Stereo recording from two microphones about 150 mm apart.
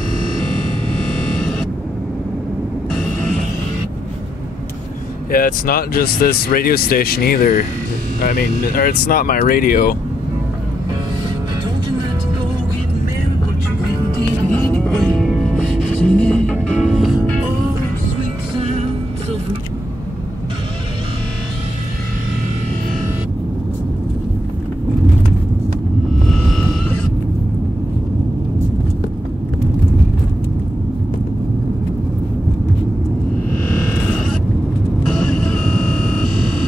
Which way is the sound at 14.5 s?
10° left (ahead or behind).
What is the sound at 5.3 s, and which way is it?
Speech, 75° left (ahead or behind).